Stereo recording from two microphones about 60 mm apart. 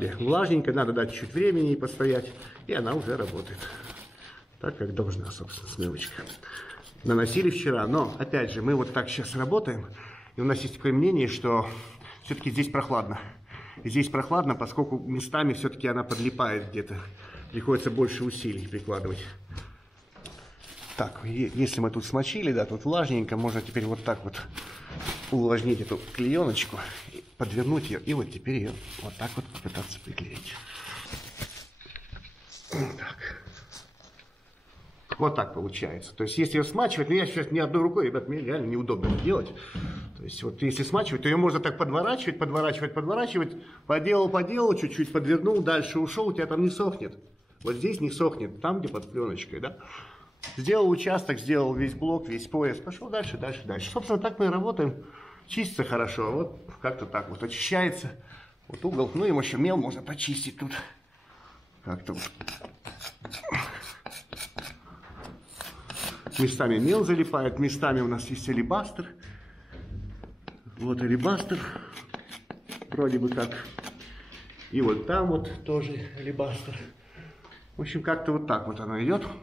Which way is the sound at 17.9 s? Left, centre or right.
Centre.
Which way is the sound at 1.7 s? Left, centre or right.
Centre.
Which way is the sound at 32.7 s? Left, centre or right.
Centre.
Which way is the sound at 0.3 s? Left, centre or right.
Left.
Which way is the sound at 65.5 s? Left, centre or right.
Centre.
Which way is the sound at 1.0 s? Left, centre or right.
Centre.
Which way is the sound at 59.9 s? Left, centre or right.
Centre.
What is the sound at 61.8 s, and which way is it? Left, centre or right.
Filing, centre.